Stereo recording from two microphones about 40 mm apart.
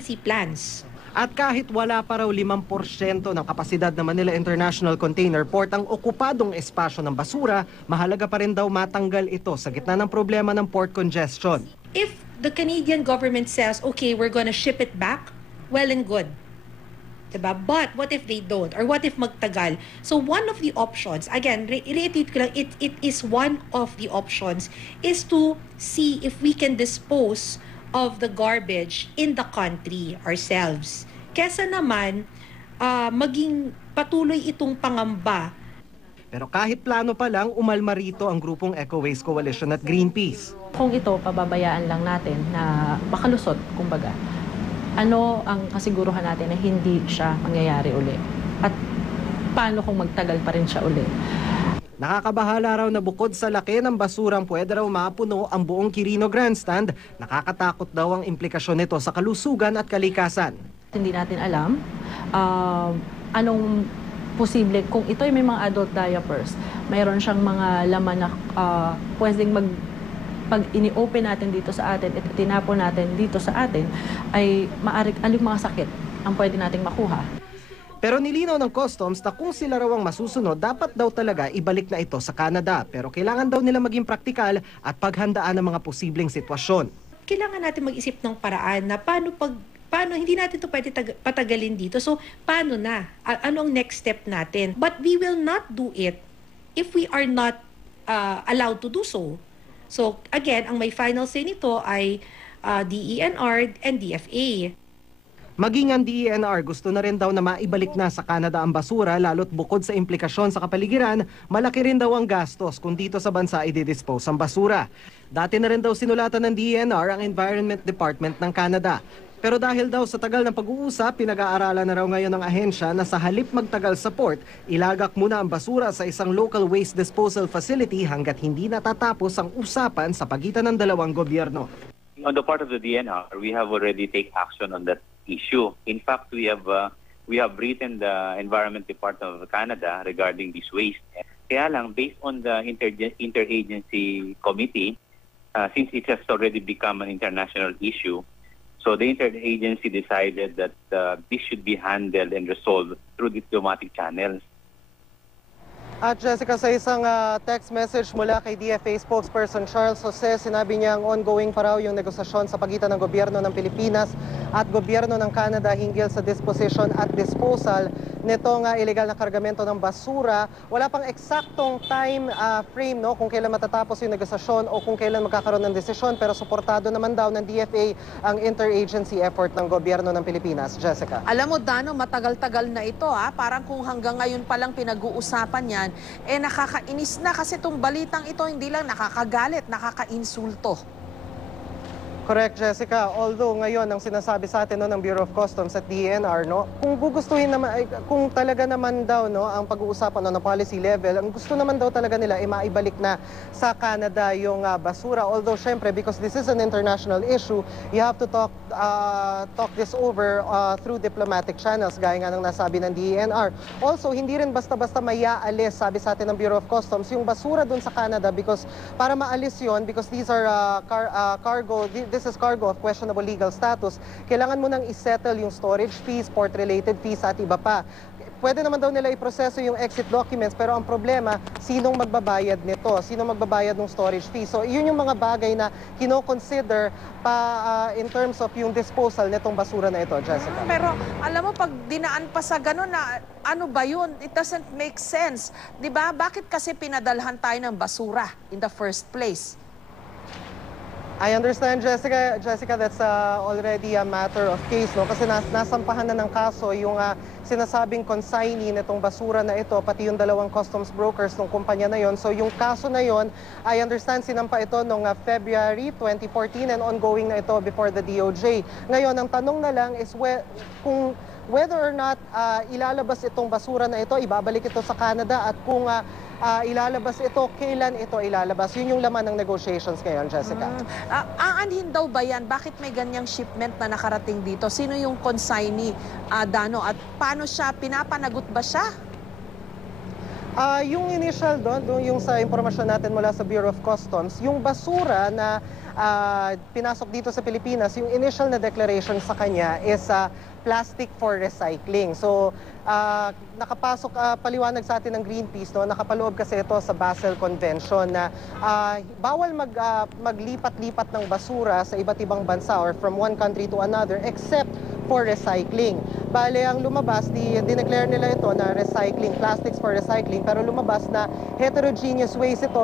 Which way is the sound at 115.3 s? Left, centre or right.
Centre.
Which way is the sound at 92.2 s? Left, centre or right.
Centre.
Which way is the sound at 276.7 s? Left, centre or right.
Centre.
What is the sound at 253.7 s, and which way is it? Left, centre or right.
Speech, centre.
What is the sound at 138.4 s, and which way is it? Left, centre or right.
Speech, centre.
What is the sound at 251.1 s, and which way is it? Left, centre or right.
Speech, centre.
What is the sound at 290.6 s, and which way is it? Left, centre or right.
Speech, centre.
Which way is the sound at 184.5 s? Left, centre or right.
Centre.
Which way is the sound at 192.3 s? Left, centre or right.
Centre.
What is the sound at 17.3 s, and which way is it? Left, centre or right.
Speech, centre.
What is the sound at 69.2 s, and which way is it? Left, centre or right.
Speech, centre.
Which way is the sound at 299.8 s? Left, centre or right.
Centre.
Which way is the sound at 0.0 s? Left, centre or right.
Centre.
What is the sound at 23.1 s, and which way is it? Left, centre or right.
A woman's voice, centre.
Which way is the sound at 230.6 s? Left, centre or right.
Centre.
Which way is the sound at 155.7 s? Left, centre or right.
Centre.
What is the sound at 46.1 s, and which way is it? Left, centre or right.
A woman's voice, centre.